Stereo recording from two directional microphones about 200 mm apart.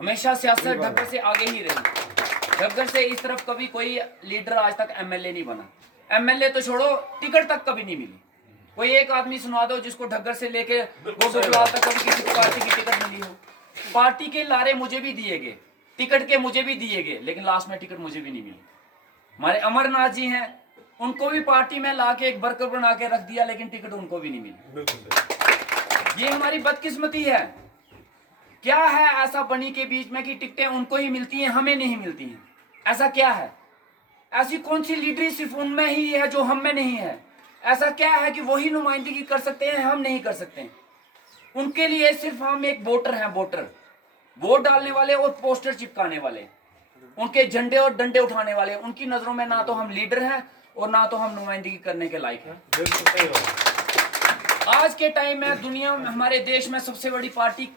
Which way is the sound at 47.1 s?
20° left (ahead or behind).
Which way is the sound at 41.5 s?
20° left (ahead or behind).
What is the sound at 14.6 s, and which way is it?
Speech, 20° left (ahead or behind).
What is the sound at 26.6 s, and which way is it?
Speech, 20° left (ahead or behind).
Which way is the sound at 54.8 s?
25° left (ahead or behind).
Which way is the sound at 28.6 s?
20° left (ahead or behind).